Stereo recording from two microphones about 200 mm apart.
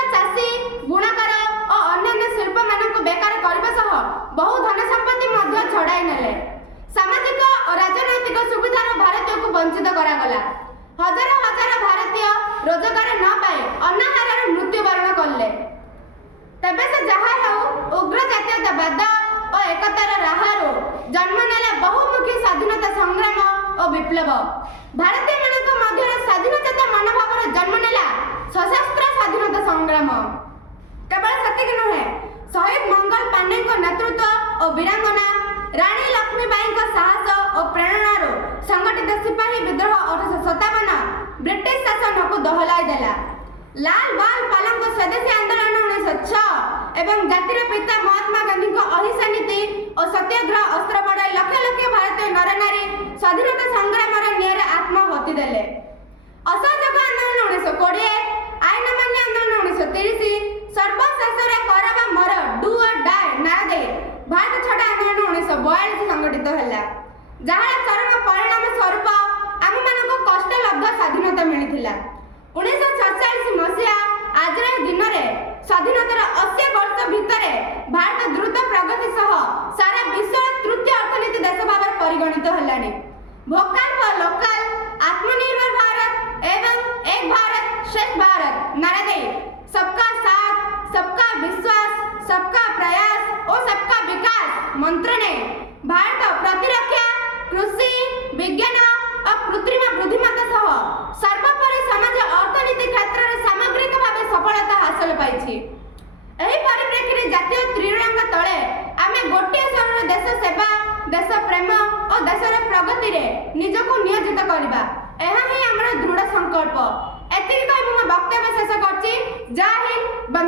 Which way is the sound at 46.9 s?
25° left (ahead or behind).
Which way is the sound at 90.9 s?
25° left (ahead or behind).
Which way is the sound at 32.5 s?
25° left (ahead or behind).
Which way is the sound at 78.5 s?
30° left (ahead or behind).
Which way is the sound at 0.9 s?
25° left (ahead or behind).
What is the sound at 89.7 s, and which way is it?
Music, 25° left (ahead or behind).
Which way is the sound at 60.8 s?
25° left (ahead or behind).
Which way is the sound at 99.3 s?
25° left (ahead or behind).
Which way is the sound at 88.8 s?
25° left (ahead or behind).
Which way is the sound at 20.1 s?
25° left (ahead or behind).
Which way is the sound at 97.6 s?
25° left (ahead or behind).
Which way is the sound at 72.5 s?
25° left (ahead or behind).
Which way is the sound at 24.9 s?
25° left (ahead or behind).